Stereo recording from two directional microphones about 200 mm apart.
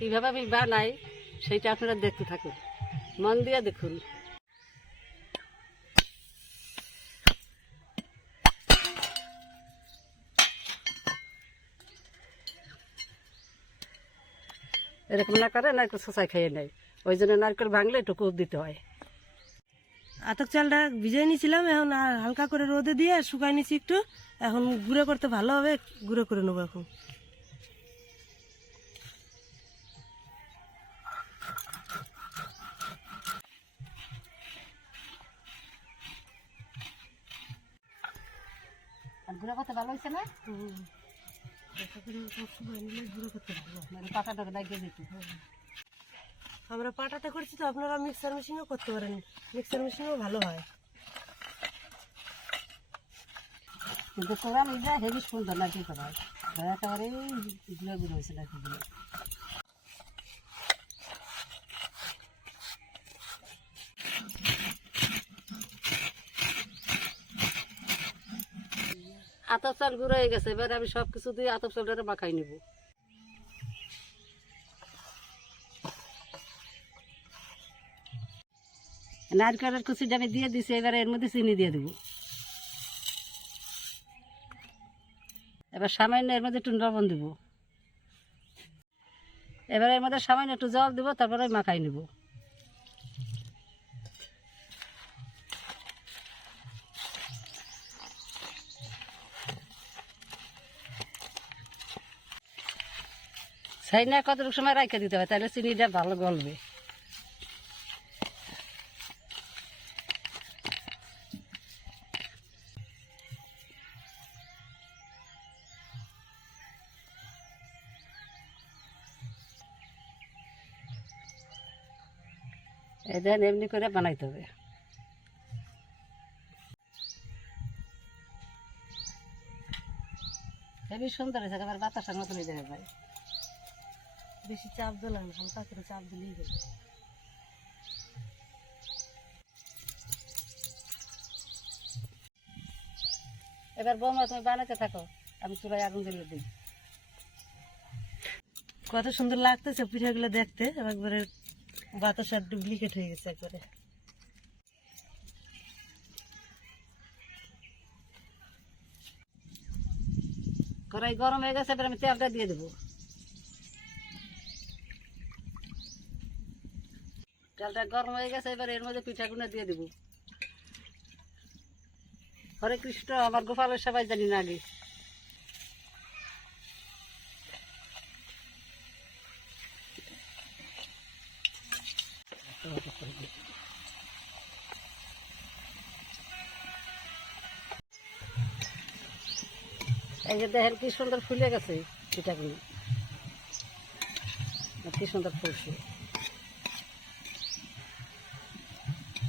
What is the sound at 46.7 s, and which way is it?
Speech, 10° left (ahead or behind).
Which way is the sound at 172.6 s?
10° left (ahead or behind).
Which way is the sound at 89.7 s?
Centre (ahead or behind).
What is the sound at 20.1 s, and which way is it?
Speech, 5° right (ahead or behind).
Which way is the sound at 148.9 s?
20° left (ahead or behind).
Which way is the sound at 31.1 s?
Centre (ahead or behind).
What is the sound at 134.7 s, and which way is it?
Speech, 20° left (ahead or behind).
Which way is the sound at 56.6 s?
Centre (ahead or behind).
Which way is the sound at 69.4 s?
10° left (ahead or behind).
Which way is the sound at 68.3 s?
45° left (ahead or behind).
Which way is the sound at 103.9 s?
Centre (ahead or behind).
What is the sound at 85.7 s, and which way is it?
Speech, 5° left (ahead or behind).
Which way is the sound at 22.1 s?
10° right (ahead or behind).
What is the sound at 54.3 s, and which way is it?
Speech, 15° right (ahead or behind).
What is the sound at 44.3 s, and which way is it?
Speech, centre (ahead or behind).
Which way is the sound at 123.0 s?
5° left (ahead or behind).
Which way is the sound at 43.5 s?
Centre (ahead or behind).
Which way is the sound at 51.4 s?
Centre (ahead or behind).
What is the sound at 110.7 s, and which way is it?
Biting, 5° left (ahead or behind).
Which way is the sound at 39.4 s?
10° left (ahead or behind).